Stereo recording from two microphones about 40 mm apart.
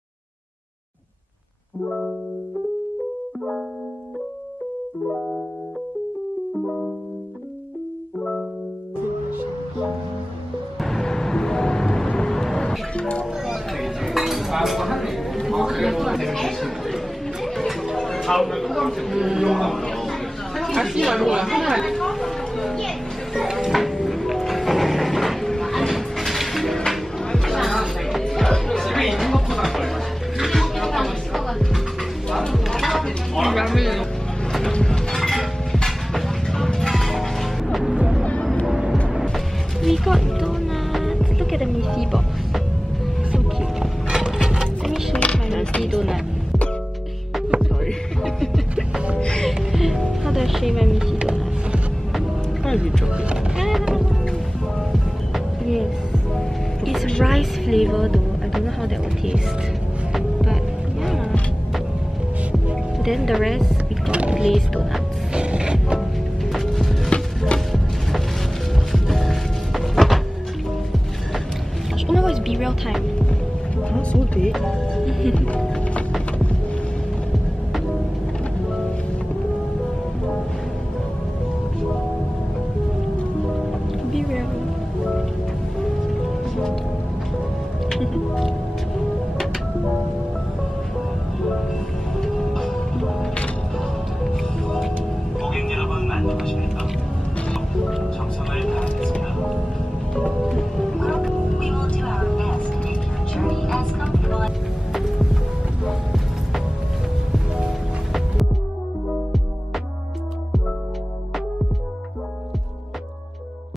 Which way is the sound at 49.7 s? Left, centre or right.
Centre.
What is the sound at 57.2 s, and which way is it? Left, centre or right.
Music, centre.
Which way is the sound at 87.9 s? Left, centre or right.
Centre.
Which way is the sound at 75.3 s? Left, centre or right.
Left.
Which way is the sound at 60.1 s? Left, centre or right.
Centre.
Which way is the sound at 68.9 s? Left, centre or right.
Centre.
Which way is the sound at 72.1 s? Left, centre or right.
Centre.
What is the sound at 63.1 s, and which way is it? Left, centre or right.
Speech, centre.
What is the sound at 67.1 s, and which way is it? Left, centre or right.
Music, left.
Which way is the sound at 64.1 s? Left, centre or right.
Right.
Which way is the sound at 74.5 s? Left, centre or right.
Centre.